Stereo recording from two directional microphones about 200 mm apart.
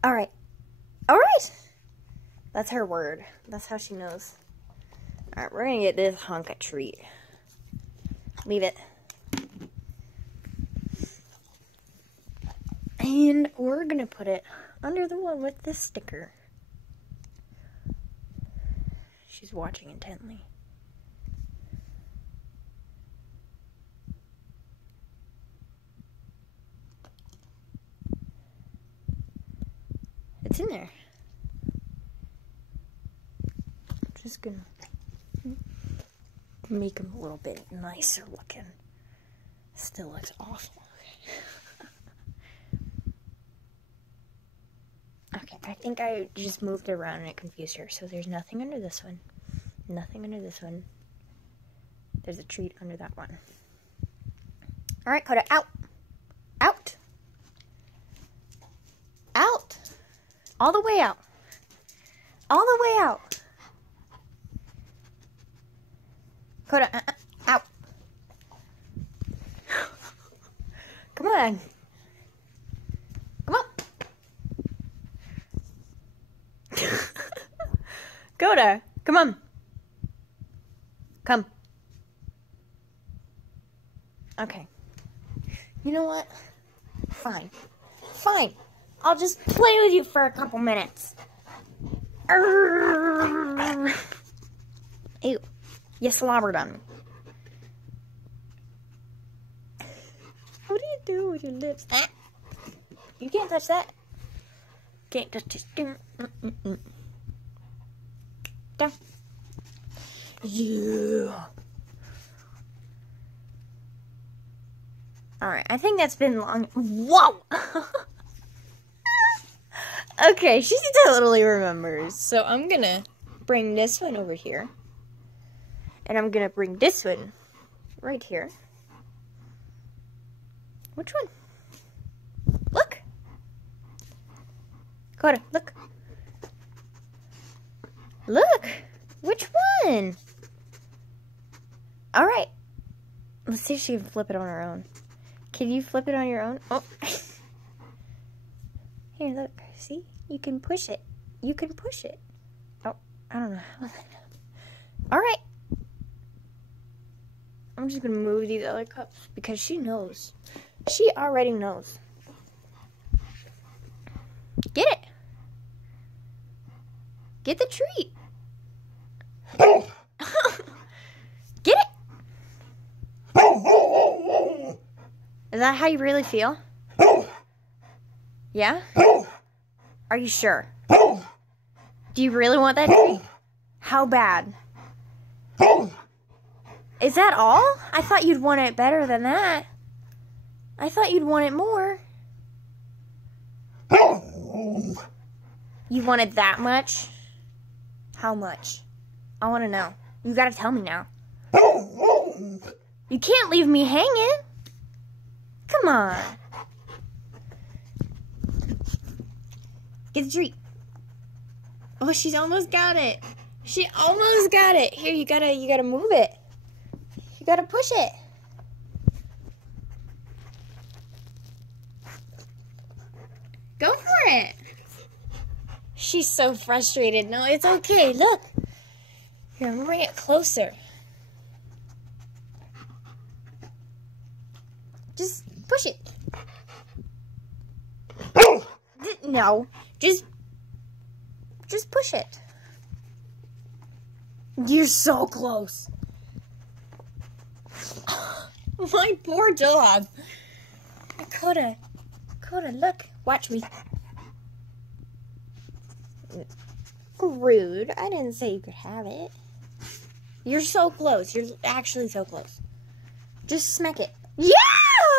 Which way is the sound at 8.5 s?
10° right (ahead or behind).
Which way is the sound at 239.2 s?
20° right (ahead or behind).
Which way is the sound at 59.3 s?
20° right (ahead or behind).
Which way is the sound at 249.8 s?
55° right (ahead or behind).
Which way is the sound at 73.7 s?
45° left (ahead or behind).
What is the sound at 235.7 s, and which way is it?
Dog, 20° right (ahead or behind).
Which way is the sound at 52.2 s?
10° right (ahead or behind).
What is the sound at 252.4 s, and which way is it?
Speech, 20° right (ahead or behind).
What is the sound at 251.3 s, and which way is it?
Speech, 45° right (ahead or behind).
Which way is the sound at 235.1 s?
15° right (ahead or behind).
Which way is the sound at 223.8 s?
45° right (ahead or behind).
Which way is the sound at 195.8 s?
10° right (ahead or behind).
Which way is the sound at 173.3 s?
15° right (ahead or behind).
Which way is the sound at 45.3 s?
5° right (ahead or behind).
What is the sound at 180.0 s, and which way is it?
Speech, 10° right (ahead or behind).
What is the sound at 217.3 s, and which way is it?
A child's voice, 20° right (ahead or behind).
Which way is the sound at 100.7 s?
15° right (ahead or behind).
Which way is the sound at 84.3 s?
10° right (ahead or behind).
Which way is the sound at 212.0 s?
35° right (ahead or behind).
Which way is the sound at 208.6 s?
15° right (ahead or behind).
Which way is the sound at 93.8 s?
5° right (ahead or behind).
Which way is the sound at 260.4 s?
25° right (ahead or behind).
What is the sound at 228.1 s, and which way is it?
A child's voice, 25° right (ahead or behind).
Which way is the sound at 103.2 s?
25° right (ahead or behind).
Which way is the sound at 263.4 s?
20° right (ahead or behind).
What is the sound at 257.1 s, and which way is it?
A woman's voice, 20° right (ahead or behind).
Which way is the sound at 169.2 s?
5° right (ahead or behind).